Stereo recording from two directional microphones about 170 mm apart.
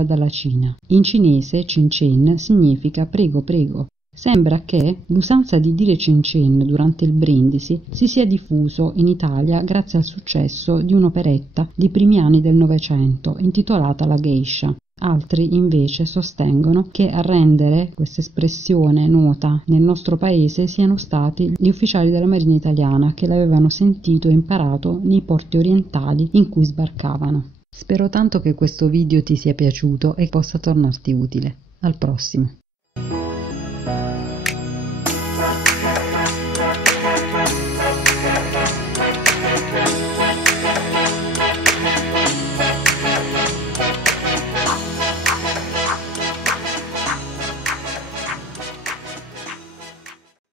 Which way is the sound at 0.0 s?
40° right (ahead or behind).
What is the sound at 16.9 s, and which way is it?
A woman's voice, 40° right (ahead or behind).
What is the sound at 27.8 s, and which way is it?
Speech, 60° right (ahead or behind).